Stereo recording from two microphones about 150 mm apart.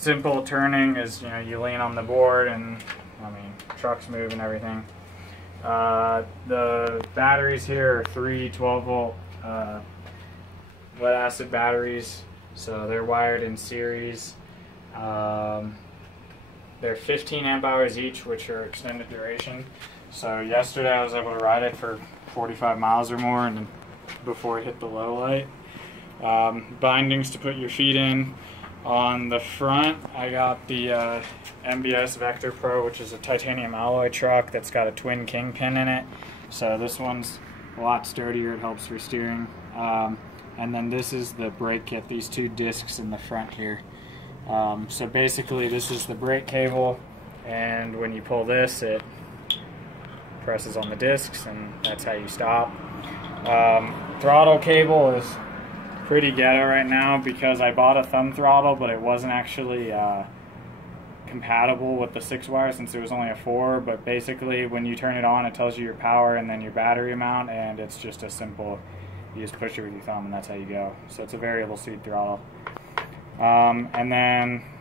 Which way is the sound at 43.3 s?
30° right (ahead or behind).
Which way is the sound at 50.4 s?
65° right (ahead or behind).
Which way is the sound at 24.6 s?
25° right (ahead or behind).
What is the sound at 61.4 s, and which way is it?
Speech, 90° right.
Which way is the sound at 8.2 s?
15° left (ahead or behind).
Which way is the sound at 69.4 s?
90° right.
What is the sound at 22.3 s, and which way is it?
Speech, centre (ahead or behind).